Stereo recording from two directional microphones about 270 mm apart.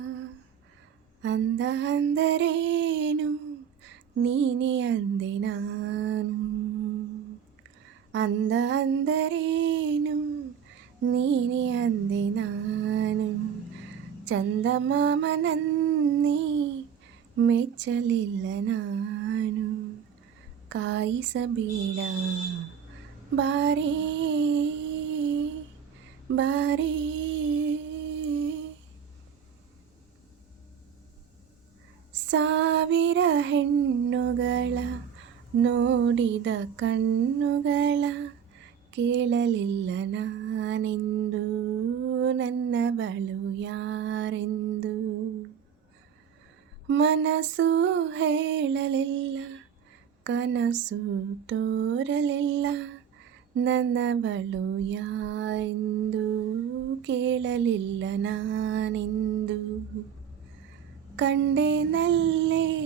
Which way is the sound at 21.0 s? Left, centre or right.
Right.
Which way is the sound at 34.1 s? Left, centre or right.
Right.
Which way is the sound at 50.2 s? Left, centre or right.
Right.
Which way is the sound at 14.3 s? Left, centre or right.
Right.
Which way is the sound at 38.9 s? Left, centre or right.
Right.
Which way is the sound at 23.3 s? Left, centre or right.
Right.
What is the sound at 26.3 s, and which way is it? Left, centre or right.
Music, right.